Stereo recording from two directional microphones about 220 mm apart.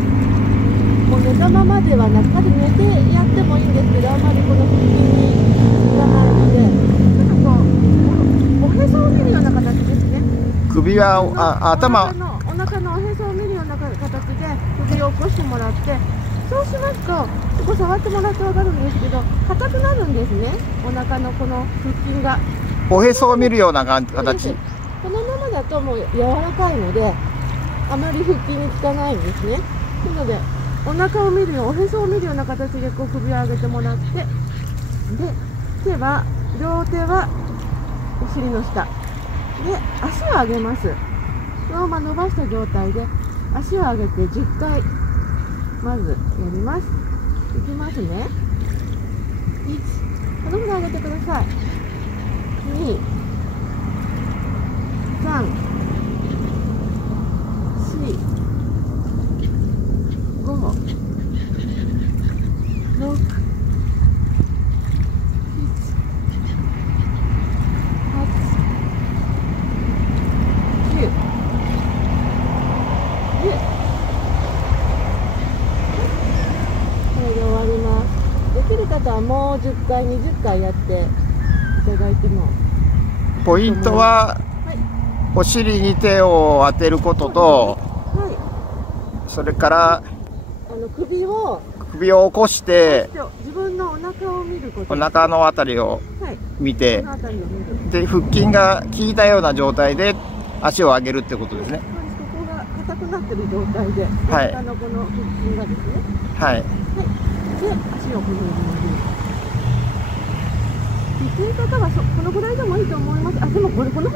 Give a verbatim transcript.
もう寝たままではなくて、寝てやってもいいんですけど、あんまりこの腹筋にいかないので、ちょっとこうおへそを見るような形ですね。首はあ頭のお腹のおへそを見るような形で首を起こしてもらって、そうしますと、ここ触ってもらって分かるんですけど、硬くなるんですね、お腹のこの腹筋が。おへそを見るような形。このままだともう柔らかいので、あまり腹筋に効かないんですね。なので、お腹を見るよう、おへそを見るような形でこう首を上げてもらって、で、手は、両手はお尻の下。で、足を上げます。そのまま伸ばした状態で、足を上げてじゅっかい、まずやります。いきますね。いち、このぐらい上げてください。に、さん、し、ご、ろく、なな、はち、きゅう、じゅう。これで終わります。できる方はもうじゅっかい、にじゅっかいやっていただいても。ポイントは、はい、お尻に手を当てることと、はい、それからあの首を首を起こして自分のお腹を見ること、お腹のあたりを見て、はい、で腹筋が効いたような状態で足を上げるってことですね。ここが硬くなってる状態で、はい、お腹のこの腹筋がですね、はい、はい、で足をこのように上げる。できる方はそこのぐらいでもいいと思います。あ、でもこれこの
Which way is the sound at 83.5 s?
10° left (ahead or behind).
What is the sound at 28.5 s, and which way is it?
Speech, 20° right (ahead or behind).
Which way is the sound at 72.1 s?
35° right (ahead or behind).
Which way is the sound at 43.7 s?
15° right (ahead or behind).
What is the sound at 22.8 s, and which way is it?
Speech, 5° left (ahead or behind).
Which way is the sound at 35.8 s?
15° right (ahead or behind).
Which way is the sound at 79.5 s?
20° right (ahead or behind).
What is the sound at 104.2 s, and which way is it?
Speech, 10° left (ahead or behind).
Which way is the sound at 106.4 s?
10° left (ahead or behind).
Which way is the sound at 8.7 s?
15° right (ahead or behind).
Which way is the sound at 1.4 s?
20° right (ahead or behind).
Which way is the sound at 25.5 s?
20° right (ahead or behind).